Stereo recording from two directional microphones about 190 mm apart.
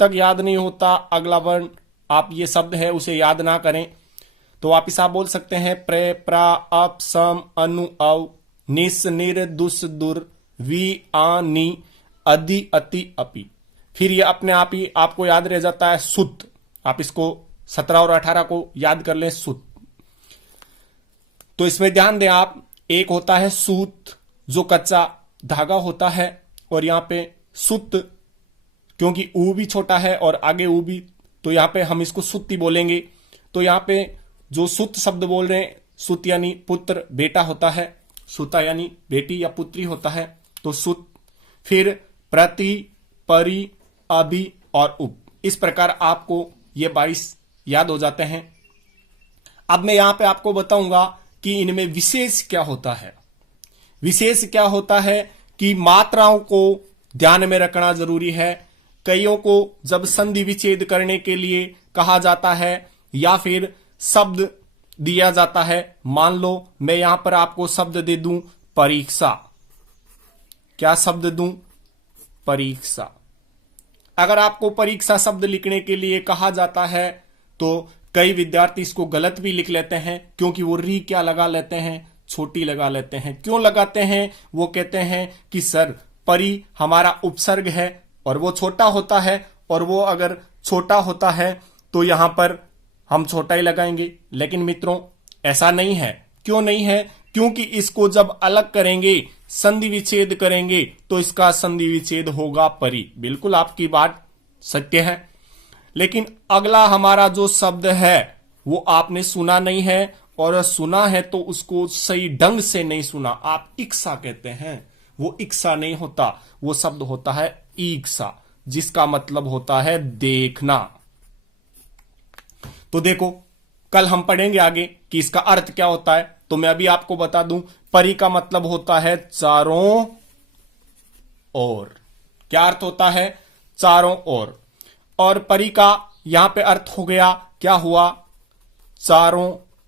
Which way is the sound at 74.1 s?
25° right (ahead or behind).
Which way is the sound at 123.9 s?
30° right (ahead or behind).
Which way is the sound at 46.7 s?
30° right (ahead or behind).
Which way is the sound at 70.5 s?
25° right (ahead or behind).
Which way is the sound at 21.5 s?
30° right (ahead or behind).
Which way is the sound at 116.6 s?
25° right (ahead or behind).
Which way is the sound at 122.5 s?
30° right (ahead or behind).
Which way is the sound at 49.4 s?
30° right (ahead or behind).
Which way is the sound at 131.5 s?
25° right (ahead or behind).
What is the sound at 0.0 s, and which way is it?
Speech, 30° right (ahead or behind).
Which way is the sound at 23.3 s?
35° right (ahead or behind).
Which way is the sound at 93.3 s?
20° right (ahead or behind).